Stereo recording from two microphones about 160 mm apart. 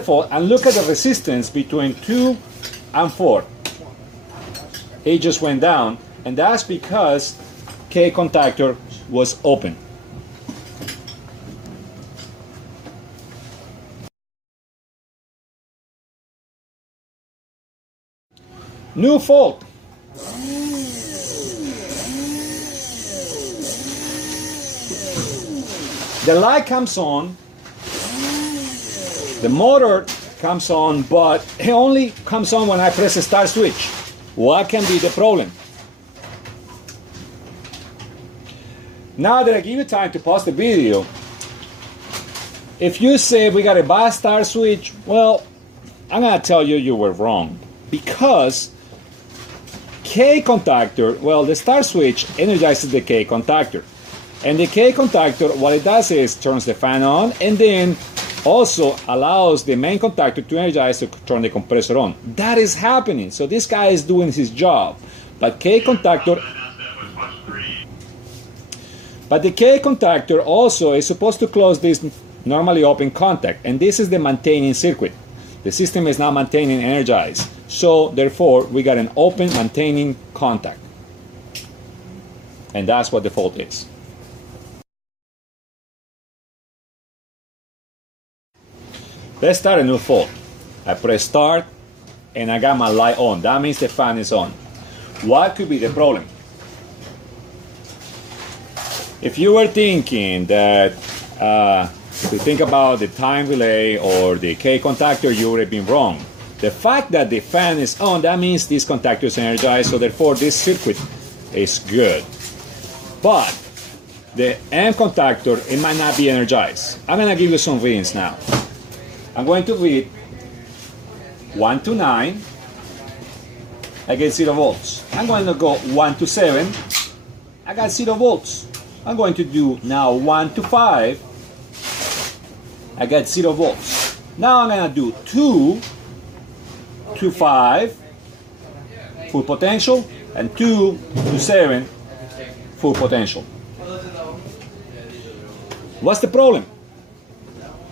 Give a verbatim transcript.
And look at the resistance between two and four. It just went down, and that's because K contactor was open. New fault. The light comes on, the motor comes on, but it only comes on when I press the start switch. What can be the problem? Now that I give you time to pause the video, if you say we got a bad start switch, well, I'm gonna tell you you were wrong, because K contactor, well, the start switch energizes the K contactor. And the K contactor, what it does is turns the fan on, and then also allows the main contactor to energize to turn the compressor on. That is happening. So this guy is doing his job. But K contactor, but the K contactor also is supposed to close this normally open contact. And this is the maintaining circuit. The system is not maintaining energized. So therefore, we got an open maintaining contact. And that's what the fault is. Let's start a new fault. I press start and I got my light on. That means the fan is on. What could be the problem? If you were thinking that uh, to think about the time relay or the K contactor, you would have been wrong. The fact that the fan is on, that means this contactor is energized, so therefore this circuit is good. But the M contactor, it might not be energized. I'm gonna give you some readings now. I'm going to read one to nine, I get zero volts. I'm going to go one to seven, I got zero volts. I'm going to do now one to five, I got zero volts. Now I'm going to do two to five, full potential, and two to seven, full potential. What's the problem?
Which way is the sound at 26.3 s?
50° left (ahead or behind).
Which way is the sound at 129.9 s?
45° left (ahead or behind).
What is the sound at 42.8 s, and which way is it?
Speech, 45° left (ahead or behind).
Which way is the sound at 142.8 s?
40° left (ahead or behind).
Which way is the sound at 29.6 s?
50° left (ahead or behind).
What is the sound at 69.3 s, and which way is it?
Speech, 45° left (ahead or behind).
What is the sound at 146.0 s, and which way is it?
Speech, 45° left (ahead or behind).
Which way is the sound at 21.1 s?
20° left (ahead or behind).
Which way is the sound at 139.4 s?
40° left (ahead or behind).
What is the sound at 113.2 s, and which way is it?
Speech, 45° left (ahead or behind).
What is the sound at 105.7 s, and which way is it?
Speech, 45° left (ahead or behind).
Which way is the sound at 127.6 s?
45° left (ahead or behind).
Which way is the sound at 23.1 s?
20° left (ahead or behind).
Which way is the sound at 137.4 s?
40° left (ahead or behind).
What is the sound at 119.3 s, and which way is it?
Speech, 55° left (ahead or behind).